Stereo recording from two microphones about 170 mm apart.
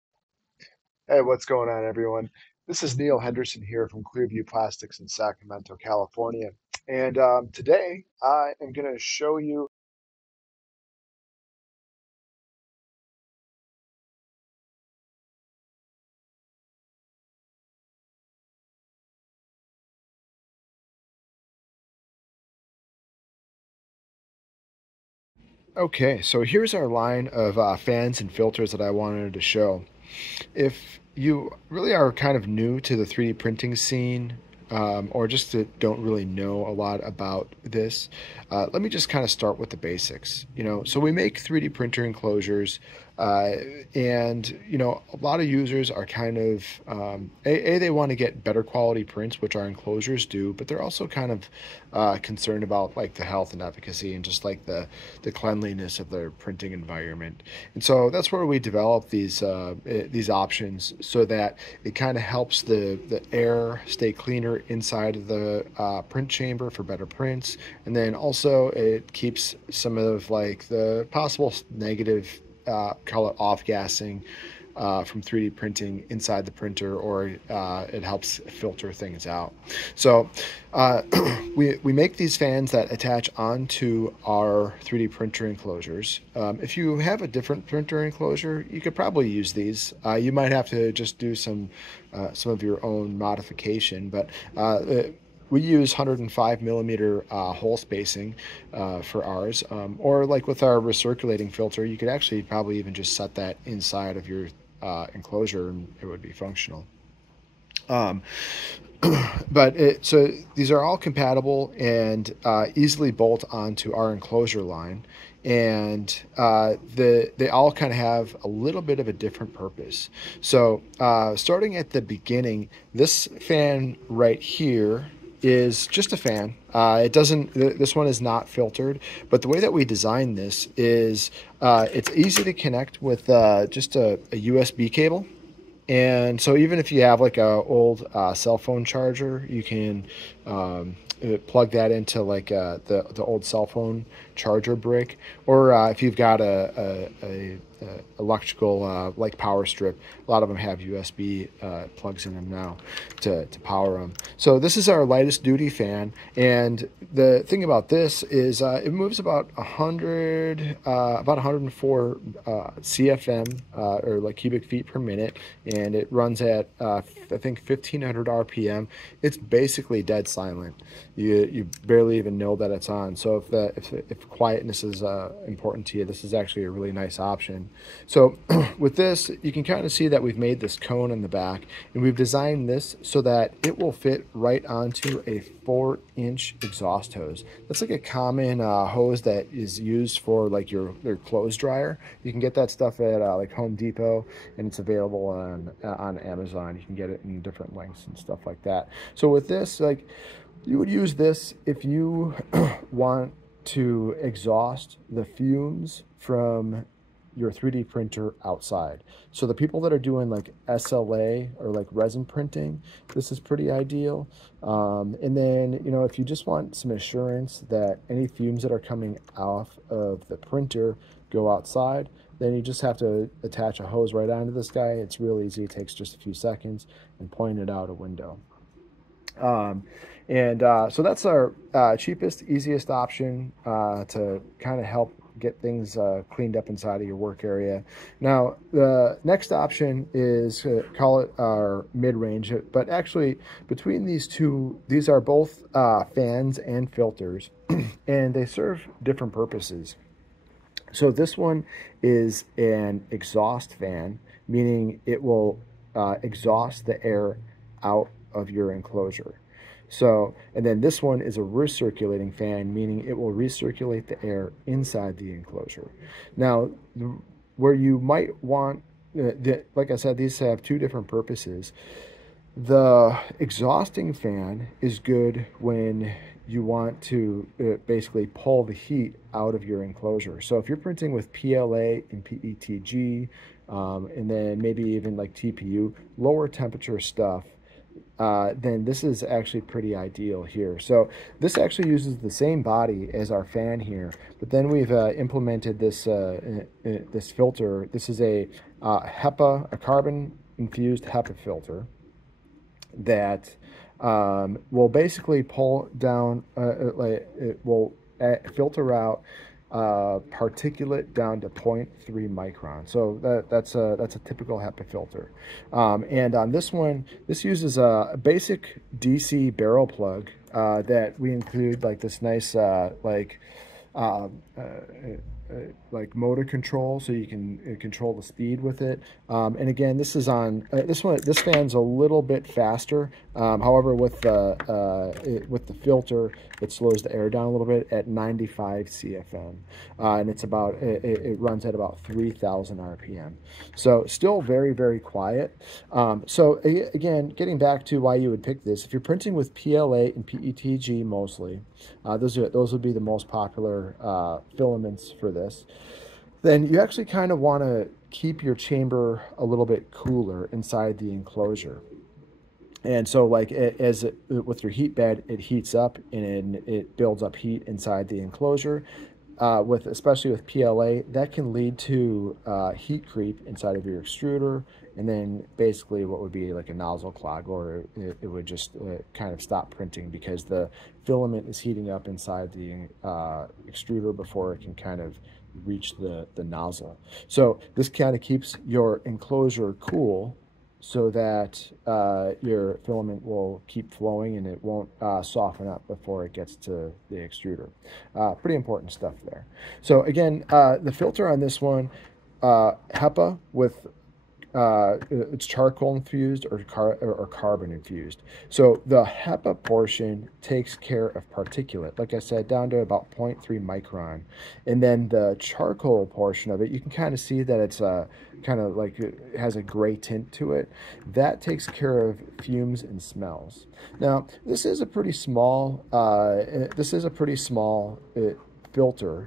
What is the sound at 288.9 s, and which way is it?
Speech, 30° right (ahead or behind).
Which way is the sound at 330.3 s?
25° right (ahead or behind).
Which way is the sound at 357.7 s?
30° right (ahead or behind).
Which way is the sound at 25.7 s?
5° right (ahead or behind).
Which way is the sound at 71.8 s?
10° right (ahead or behind).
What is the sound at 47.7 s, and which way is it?
Speech, 10° right (ahead or behind).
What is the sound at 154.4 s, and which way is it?
Speech, 20° right (ahead or behind).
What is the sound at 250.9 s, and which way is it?
Speech, 25° right (ahead or behind).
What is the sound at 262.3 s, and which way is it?
Speech, 20° right (ahead or behind).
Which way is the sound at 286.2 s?
20° right (ahead or behind).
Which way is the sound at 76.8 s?
5° right (ahead or behind).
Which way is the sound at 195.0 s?
5° left (ahead or behind).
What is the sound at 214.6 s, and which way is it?
Speech, 35° right (ahead or behind).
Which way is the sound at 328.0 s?
15° right (ahead or behind).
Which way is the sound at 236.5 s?
15° left (ahead or behind).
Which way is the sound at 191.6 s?
10° left (ahead or behind).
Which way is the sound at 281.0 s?
25° right (ahead or behind).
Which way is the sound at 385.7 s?
40° right (ahead or behind).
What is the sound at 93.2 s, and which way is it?
Speech, 10° right (ahead or behind).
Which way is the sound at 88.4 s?
10° right (ahead or behind).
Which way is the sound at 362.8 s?
35° right (ahead or behind).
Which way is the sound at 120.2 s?
15° right (ahead or behind).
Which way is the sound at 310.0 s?
10° right (ahead or behind).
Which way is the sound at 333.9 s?
30° right (ahead or behind).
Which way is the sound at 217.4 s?
35° right (ahead or behind).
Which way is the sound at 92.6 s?
Centre (ahead or behind).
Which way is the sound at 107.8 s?
15° right (ahead or behind).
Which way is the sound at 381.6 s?
30° right (ahead or behind).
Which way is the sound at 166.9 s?
5° right (ahead or behind).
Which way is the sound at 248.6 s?
Centre (ahead or behind).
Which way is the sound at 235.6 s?
5° right (ahead or behind).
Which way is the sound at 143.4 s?
15° right (ahead or behind).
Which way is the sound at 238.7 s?
25° left (ahead or behind).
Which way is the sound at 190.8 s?
5° right (ahead or behind).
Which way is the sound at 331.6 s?
25° right (ahead or behind).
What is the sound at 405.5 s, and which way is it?
Speech, 30° right (ahead or behind).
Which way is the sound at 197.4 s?
30° right (ahead or behind).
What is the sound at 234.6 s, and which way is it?
Speech, 15° left (ahead or behind).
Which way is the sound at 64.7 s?
15° right (ahead or behind).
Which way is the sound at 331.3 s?
35° right (ahead or behind).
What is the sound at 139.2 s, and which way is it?
Speech, centre (ahead or behind).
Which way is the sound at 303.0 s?
25° right (ahead or behind).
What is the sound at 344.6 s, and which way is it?
Speech, 5° right (ahead or behind).